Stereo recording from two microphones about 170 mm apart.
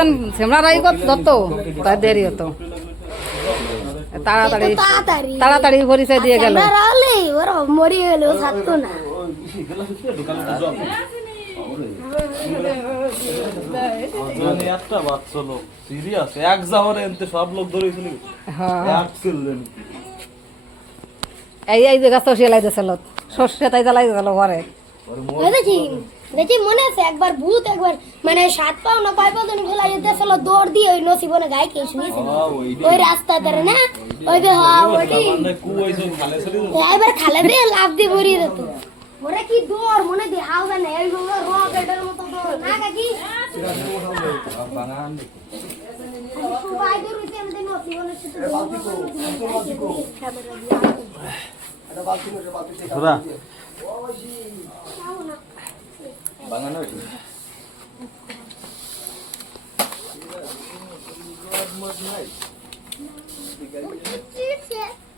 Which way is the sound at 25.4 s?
30° right (ahead or behind).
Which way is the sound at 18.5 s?
5° right (ahead or behind).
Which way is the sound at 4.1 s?
5° right (ahead or behind).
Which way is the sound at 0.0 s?
5° right (ahead or behind).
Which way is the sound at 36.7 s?
25° right (ahead or behind).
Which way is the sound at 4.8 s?
20° right (ahead or behind).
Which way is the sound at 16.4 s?
5° left (ahead or behind).